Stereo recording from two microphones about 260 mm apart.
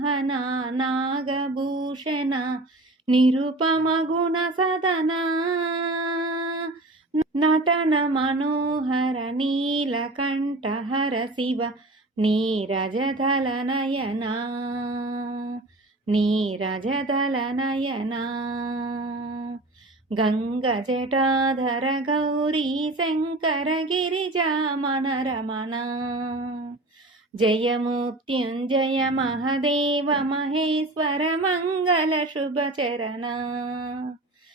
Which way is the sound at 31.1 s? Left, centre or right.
Right.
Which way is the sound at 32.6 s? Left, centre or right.
Right.